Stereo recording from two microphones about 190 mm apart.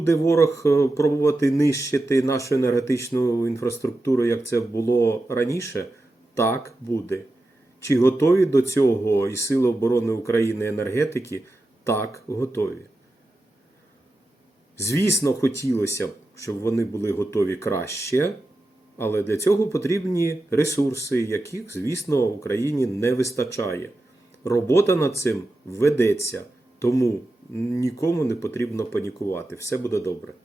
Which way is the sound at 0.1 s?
15° left (ahead or behind).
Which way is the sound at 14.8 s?
15° left (ahead or behind).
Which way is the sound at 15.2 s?
15° left (ahead or behind).